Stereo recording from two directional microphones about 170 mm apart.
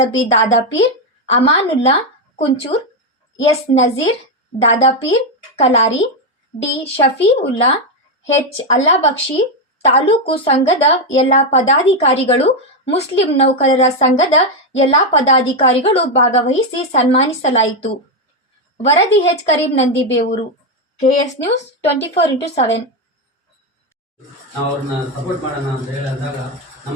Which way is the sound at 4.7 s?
40° left (ahead or behind).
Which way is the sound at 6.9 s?
35° left (ahead or behind).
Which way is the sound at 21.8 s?
35° left (ahead or behind).